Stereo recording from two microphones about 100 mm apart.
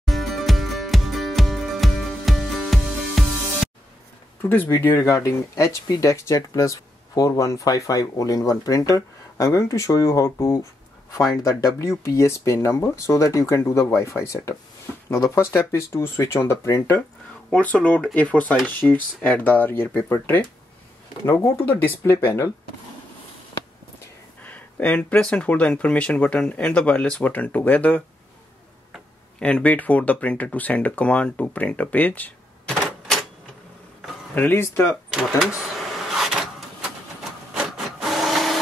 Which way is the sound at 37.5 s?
5° right (ahead or behind).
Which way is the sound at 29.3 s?
10° left (ahead or behind).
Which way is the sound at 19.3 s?
15° left (ahead or behind).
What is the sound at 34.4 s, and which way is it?
Speech, 25° left (ahead or behind).